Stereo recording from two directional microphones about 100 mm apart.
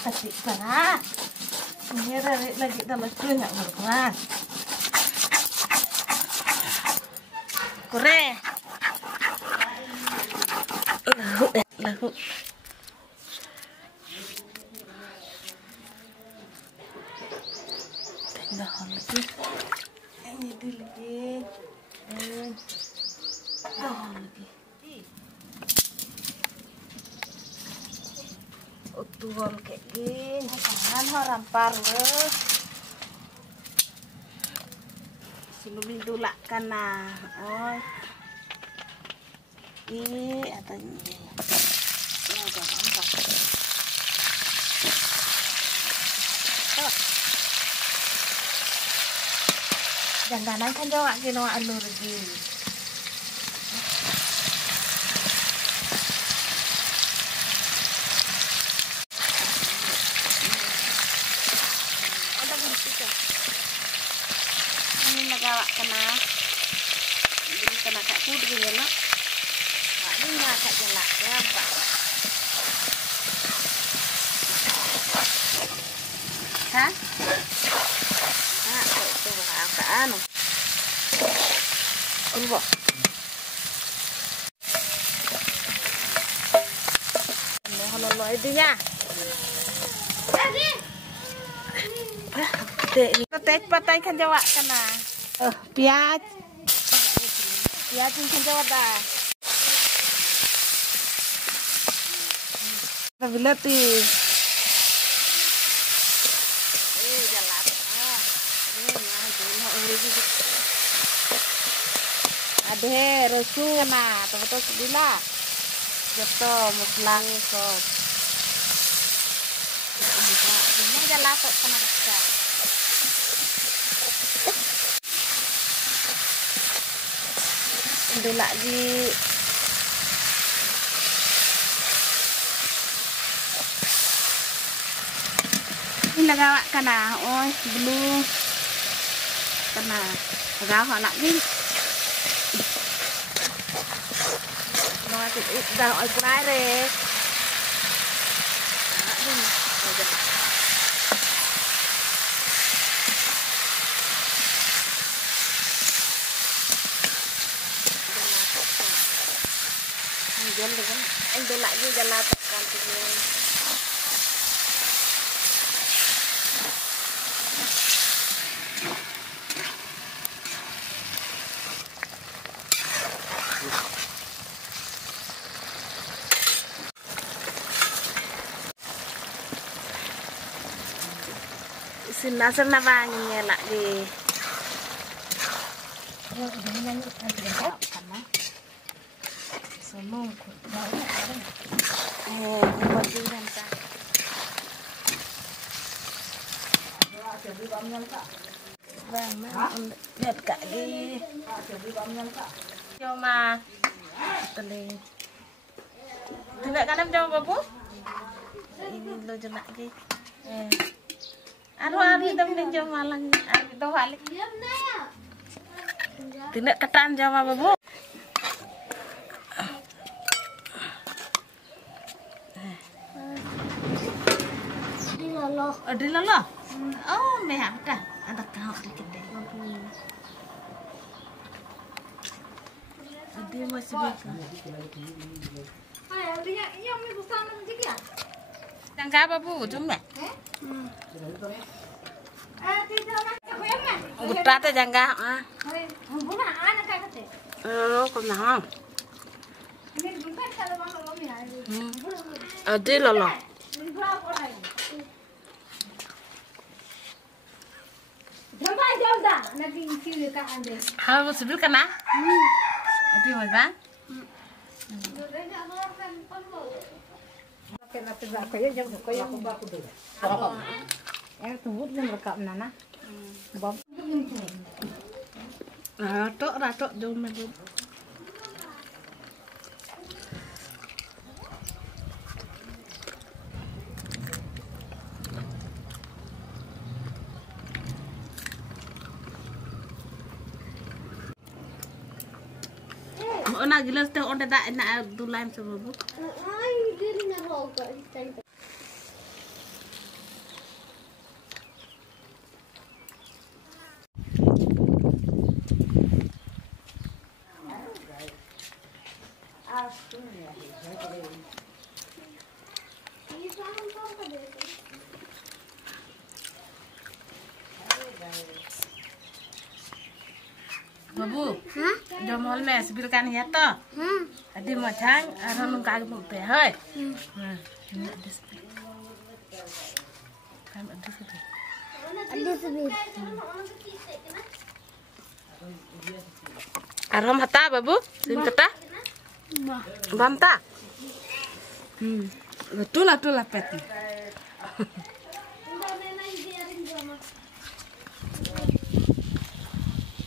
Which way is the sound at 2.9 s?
15° right (ahead or behind).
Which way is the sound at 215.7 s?
10° right (ahead or behind).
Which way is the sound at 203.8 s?
25° right (ahead or behind).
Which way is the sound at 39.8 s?
5° right (ahead or behind).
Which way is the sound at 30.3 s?
35° right (ahead or behind).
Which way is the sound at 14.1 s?
Centre (ahead or behind).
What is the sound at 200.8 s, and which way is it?
Speech, 15° right (ahead or behind).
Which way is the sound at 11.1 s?
5° left (ahead or behind).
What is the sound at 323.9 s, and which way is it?
Speech, 5° left (ahead or behind).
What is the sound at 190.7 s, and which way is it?
Splash, 10° right (ahead or behind).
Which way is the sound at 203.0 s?
10° right (ahead or behind).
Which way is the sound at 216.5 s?
15° left (ahead or behind).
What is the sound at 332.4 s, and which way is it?
Speech, 10° left (ahead or behind).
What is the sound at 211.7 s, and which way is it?
A woman's voice, 5° right (ahead or behind).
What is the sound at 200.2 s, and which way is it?
Speech, 5° right (ahead or behind).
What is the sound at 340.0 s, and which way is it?
Speech, 20° right (ahead or behind).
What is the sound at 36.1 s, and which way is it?
Speech, 10° right (ahead or behind).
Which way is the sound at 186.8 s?
Centre (ahead or behind).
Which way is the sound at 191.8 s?
10° right (ahead or behind).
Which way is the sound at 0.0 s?
5° right (ahead or behind).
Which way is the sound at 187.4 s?
5° right (ahead or behind).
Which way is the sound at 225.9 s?
10° right (ahead or behind).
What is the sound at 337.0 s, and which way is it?
Speech, 5° right (ahead or behind).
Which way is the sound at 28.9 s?
10° right (ahead or behind).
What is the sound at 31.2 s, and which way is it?
Speech, 20° right (ahead or behind).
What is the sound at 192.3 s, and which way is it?
Speech, 30° right (ahead or behind).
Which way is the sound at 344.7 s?
5° right (ahead or behind).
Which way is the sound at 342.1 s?
35° right (ahead or behind).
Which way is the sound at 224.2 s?
20° right (ahead or behind).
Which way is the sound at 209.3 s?
Centre (ahead or behind).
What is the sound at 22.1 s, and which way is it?
Bird, centre (ahead or behind).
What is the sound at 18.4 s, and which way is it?
Music, 25° left (ahead or behind).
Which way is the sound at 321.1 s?
10° right (ahead or behind).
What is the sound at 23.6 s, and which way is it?
Speech, 5° left (ahead or behind).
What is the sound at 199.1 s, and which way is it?
Speech, 30° right (ahead or behind).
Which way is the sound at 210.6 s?
20° right (ahead or behind).